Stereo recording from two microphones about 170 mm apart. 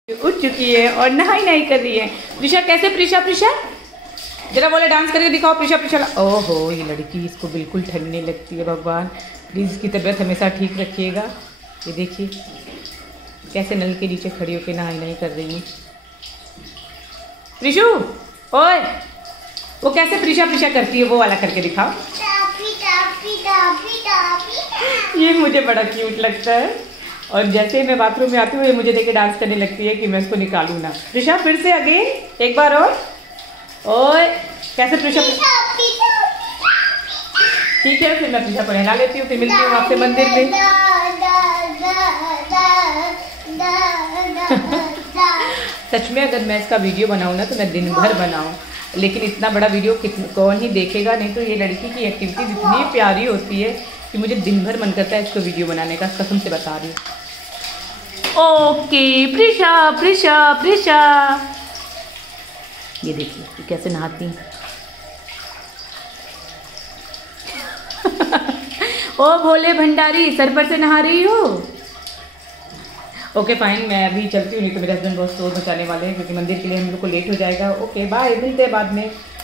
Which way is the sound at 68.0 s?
15° right (ahead or behind).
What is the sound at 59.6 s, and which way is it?
A woman's voice, 10° right (ahead or behind).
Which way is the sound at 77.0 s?
20° right (ahead or behind).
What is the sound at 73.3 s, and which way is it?
Speech, 20° right (ahead or behind).